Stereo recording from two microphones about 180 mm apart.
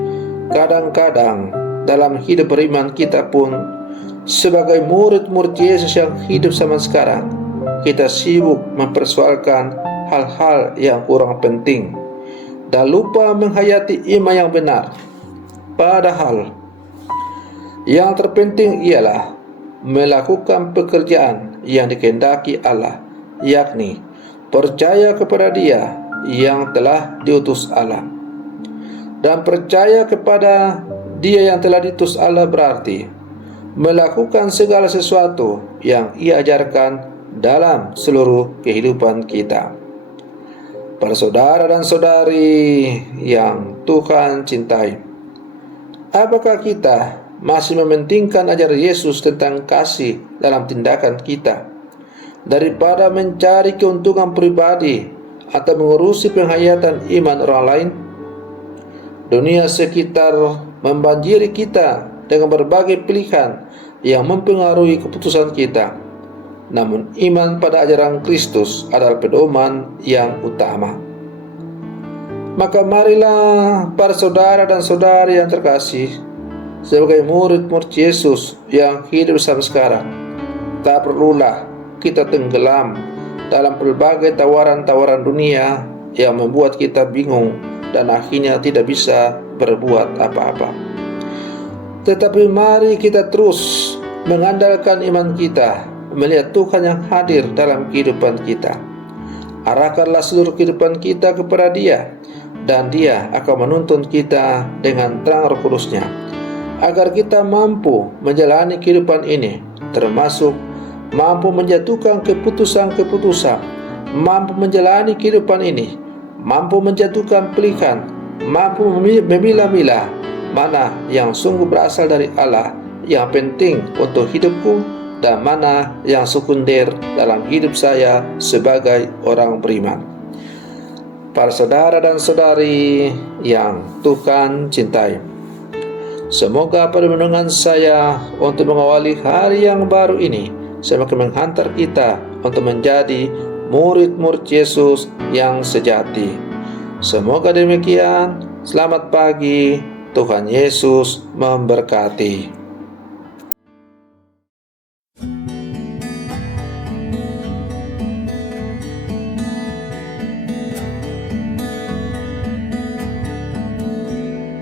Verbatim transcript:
Kadang-kadang dalam hidup beriman kita pun sebagai murid-murid Yesus yang hidup zaman sekarang, kita sibuk mempersoalkan hal-hal yang kurang penting dan lupa menghayati iman yang benar. Padahal yang terpenting ialah melakukan pekerjaan yang dikehendaki Allah, yakni percaya kepada Dia yang telah diutus Allah. Dan percaya kepada Dia yang telah diutus Allah berarti melakukan segala sesuatu yang Ia ajarkan dalam seluruh kehidupan kita. Para saudara dan saudari yang Tuhan cintai, apakah kita masih mementingkan ajaran Yesus tentang kasih dalam tindakan kita daripada mencari keuntungan pribadi atau mengurusi penghayatan iman orang lain? Dunia sekitar membanjiri kita dengan berbagai pilihan yang mempengaruhi keputusan kita. Namun iman pada ajaran Kristus adalah pedoman yang utama. Maka marilah para saudara dan saudari yang terkasih, sebagai murid-murid Yesus yang hidup sampai sekarang, tak perlulah kita tenggelam dalam berbagai tawaran-tawaran dunia yang membuat kita bingung dan akhirnya tidak bisa berbuat apa-apa. Tetapi mari kita terus mengandalkan iman kita, melihat Tuhan yang hadir dalam kehidupan kita. Arahkanlah seluruh kehidupan kita kepada Dia, dan Dia akan menuntun kita dengan terang Roh Kudus-Nya, agar kita mampu menjalani kehidupan ini, termasuk mampu menjatuhkan keputusan-keputusan, mampu menjalani kehidupan ini, mampu menjatuhkan pilihan, mampu memilah-milah mana yang sungguh berasal dari Allah, yang penting untuk hidupku, dan mana yang sekunder dalam hidup saya sebagai orang beriman. Para saudara dan saudari yang Tuhan cintai, semoga permenungan saya untuk mengawali hari yang baru ini semakin menghantar kita untuk menjadi murid-murid Yesus yang sejati. Semoga demikian. Selamat pagi. Tuhan Yesus memberkati.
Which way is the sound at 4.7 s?
45° right (ahead or behind).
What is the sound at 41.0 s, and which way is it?
Speech, 40° right (ahead or behind).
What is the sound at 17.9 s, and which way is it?
Speech, 45° right (ahead or behind).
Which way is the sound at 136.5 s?
40° right (ahead or behind).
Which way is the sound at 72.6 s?
45° right (ahead or behind).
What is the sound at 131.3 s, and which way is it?
Speech, 45° right (ahead or behind).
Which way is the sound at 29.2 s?
40° right (ahead or behind).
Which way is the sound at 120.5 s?
45° right (ahead or behind).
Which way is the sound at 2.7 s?
40° right (ahead or behind).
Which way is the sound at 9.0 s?
40° right (ahead or behind).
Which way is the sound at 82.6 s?
45° right (ahead or behind).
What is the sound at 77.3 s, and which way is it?
A man's voice, 45° right (ahead or behind).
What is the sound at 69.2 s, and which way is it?
A man's voice, 45° right (ahead or behind).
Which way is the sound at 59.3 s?
45° right (ahead or behind).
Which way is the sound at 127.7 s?
40° right (ahead or behind).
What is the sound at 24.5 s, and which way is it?
Speech, 45° right (ahead or behind).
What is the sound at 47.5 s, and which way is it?
A man's voice, 45° right (ahead or behind).